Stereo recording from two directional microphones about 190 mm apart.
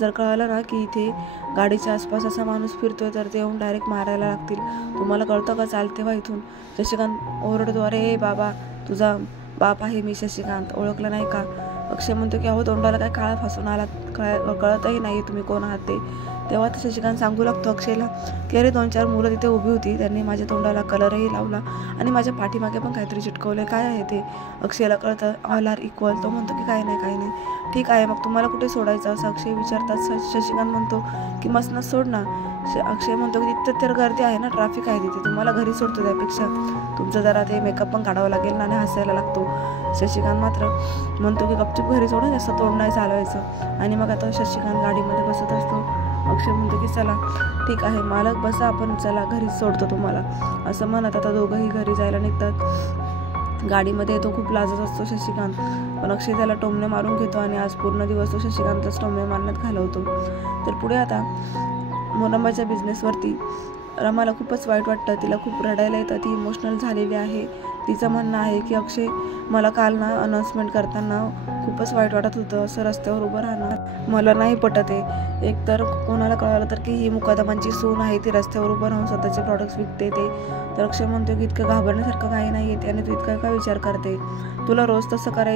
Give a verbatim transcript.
जर कळालं ना की इथे गाडीच्या आसपास असा माणूस फिरतोय तर ते येऊन डायरेक्ट मारायला लागतील. तुम्हाला कळतं का? चालते वा इथून. शशिकांत ओरडतो, अरे बाबा तुझा बाप आहे मी शशिकांत, ओळखलं नाही का? अक्षय म्हणतो की अहो तोंडाला काय काळा फासून आलात, कळ कळतही नाही तुम्ही कोण आहात ते. तेव्हा तर शशिकांत सांगू लागतो अक्षयला की अरे दोन चार मुलं तिथे उभी होती, त्यांनी माझ्या तोंडाला कलरही लावला आणि माझ्या पाठीमागे पण काहीतरी चिटकवलं, काय आहे ते? अक्षयला कळतं ऑल आर इक्वल. तो म्हणतो की काय नाही काय नाही. ठीक आहे मग तुम्हाला कुठे सोडायचं असं अक्षय विचारतात. शशिकांत म्हणतो की मसनच सोड ना. अक्षय म्हणतो की तिथं तर गर्दी आहे ना, ट्रॅफिक आहे तिथे, तुम्हाला घरी सोडतो, त्यापेक्षा तुमचं जरा ते मेकअप पण काढावं लागेल ना आणि हसायला लागतो. शशिकांत मात्र म्हणतो की गपचूप घरी सोडून जास्त तोंड नाही चालवायचं. आणि मग आता शशिकांत गाडीमध्ये बसत असतो. अक्षय म्हणतो की चला ठीक आहे मालक बसा, आपण चला घरीच सोडतो तुम्हाला, असं म्हणत आता दोघंही घरी जायला निघतात. गाडीमध्ये तो खूप लाजत असतो शशिकांत, पण अक्षय त्याला टोमणे मारून घेतो आणि आज पूर्ण दिवस तो शशिकांतच टोमणे मारण्यात घालवतो. तर पुढे आता रमाच्या बिझनेसवरती रमाला खूपच वाईट वाटतं, तिला खूप रडायला येतं, ती इमोशनल झालेली आहे. तिचं म्हणणं आहे की अक्षय मला काल ना अनाउन्समेंट करताना खूपच वाईट वाटत होतं, असं रस्त्यावर उभं राहणार मला नाही पटत आहे. एकतर कोणाला कळालं तर की ही मुकादमांची सून आहे, ती रस्त्यावर उभं राहून स्वतःचे प्रॉडक्ट्स विकते ते. तर अक्षय म्हणतो की इतकं घाबरण्यासारखं काही नाही आहे आणि तू इतका का विचार करते, तुला रोज तसं करायचं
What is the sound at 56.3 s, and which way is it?
Speech, 30° right (ahead or behind).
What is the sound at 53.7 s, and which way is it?
Speech, 30° right (ahead or behind).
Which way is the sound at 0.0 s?
35° right (ahead or behind).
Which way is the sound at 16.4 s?
25° right (ahead or behind).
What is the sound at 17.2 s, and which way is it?
A woman's voice, 40° right (ahead or behind).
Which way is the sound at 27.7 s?
40° right (ahead or behind).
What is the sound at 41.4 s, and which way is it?
Speech, 35° right (ahead or behind).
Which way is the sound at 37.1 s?
35° right (ahead or behind).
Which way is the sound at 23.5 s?
35° right (ahead or behind).